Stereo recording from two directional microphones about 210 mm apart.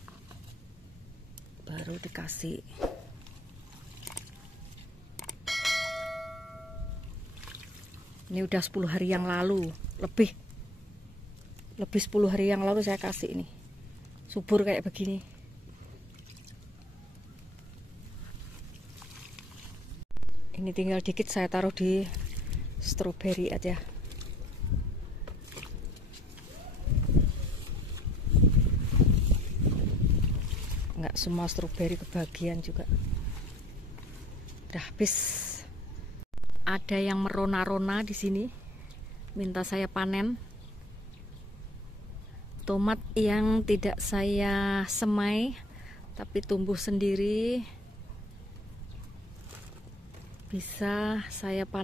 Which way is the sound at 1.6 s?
25° right (ahead or behind).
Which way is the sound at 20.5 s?
5° right (ahead or behind).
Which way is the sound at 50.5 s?
5° right (ahead or behind).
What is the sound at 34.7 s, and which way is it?
A woman's voice, centre (ahead or behind).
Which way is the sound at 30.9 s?
5° right (ahead or behind).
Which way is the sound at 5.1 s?
Centre (ahead or behind).